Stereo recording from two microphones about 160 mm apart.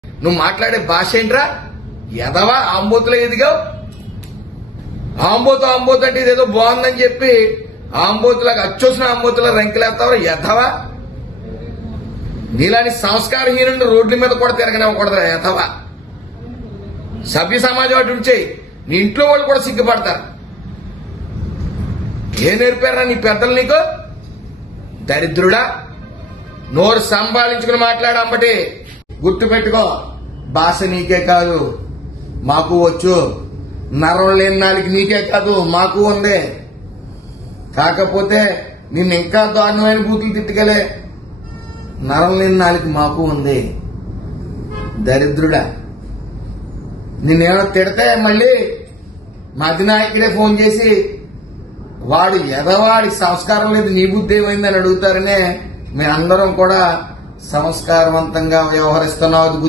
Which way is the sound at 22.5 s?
20° left (ahead or behind).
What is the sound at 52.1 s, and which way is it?
A man's voice, 20° left (ahead or behind).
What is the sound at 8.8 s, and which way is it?
A man's voice, 20° left (ahead or behind).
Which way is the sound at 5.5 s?
20° left (ahead or behind).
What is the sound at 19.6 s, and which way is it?
A man's voice, 20° left (ahead or behind).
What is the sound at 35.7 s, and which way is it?
Speech, 20° left (ahead or behind).